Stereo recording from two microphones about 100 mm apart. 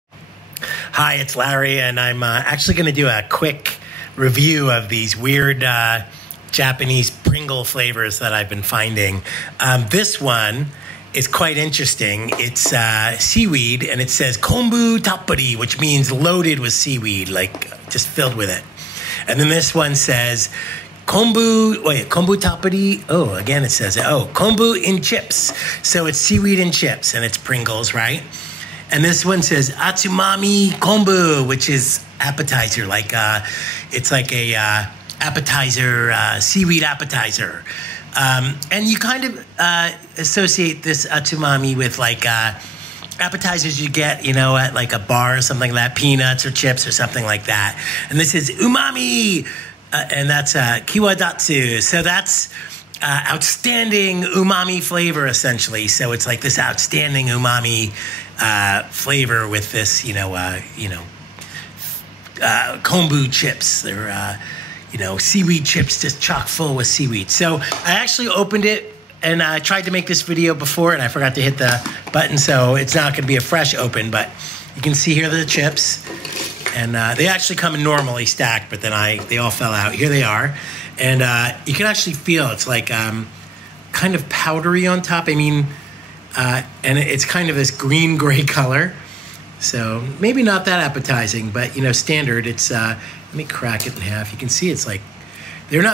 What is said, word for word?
Hi, it's Larry, and I'm uh, actually going to do a quick review of these weird uh, Japanese Pringle flavors that I've been finding. Um, this one is quite interesting. It's uh, seaweed, and it says kombu tappari, which means loaded with seaweed, like just filled with it. And then this one says kombu, wait, kombu tappari. Oh, again, it says, oh, kombu in chips. So it's seaweed in chips, and it's Pringles, right? And this one says atsumami kombu, which is appetizer. Like uh, it's like a uh, appetizer, uh, seaweed appetizer. Um, and you kind of uh, associate this atsumami with like uh, appetizers you get, you know, at like a bar or something like that, peanuts or chips or something like that. And this is umami, uh, and that's uh, kiwadatsu. So that's uh, outstanding umami flavor, essentially. So it's like this outstanding umami Uh, flavor with this, you know, uh, you know, uh, kombu chips. They're, uh, you know, seaweed chips just chock full with seaweed. So I actually opened it and I tried to make this video before and I forgot to hit the button, so it's not going to be a fresh open, but you can see here the chips. And uh, they actually come in normally stacked, but then I they all fell out. Here they are. And uh, you can actually feel it's like um, kind of powdery on top. I mean, Uh, and it's kind of this green gray color, so maybe not that appetizing, but you know, standard. It's uh, let me crack it in half. You can see it's like they're not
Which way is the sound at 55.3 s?
25° left (ahead or behind).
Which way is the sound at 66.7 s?
40° left (ahead or behind).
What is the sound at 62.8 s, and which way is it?
Speech, 60° left (ahead or behind).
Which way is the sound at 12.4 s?
30° left (ahead or behind).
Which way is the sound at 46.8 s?
25° left (ahead or behind).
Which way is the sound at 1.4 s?
20° left (ahead or behind).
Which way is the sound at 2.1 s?
40° left (ahead or behind).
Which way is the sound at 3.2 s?
30° left (ahead or behind).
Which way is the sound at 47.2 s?
15° left (ahead or behind).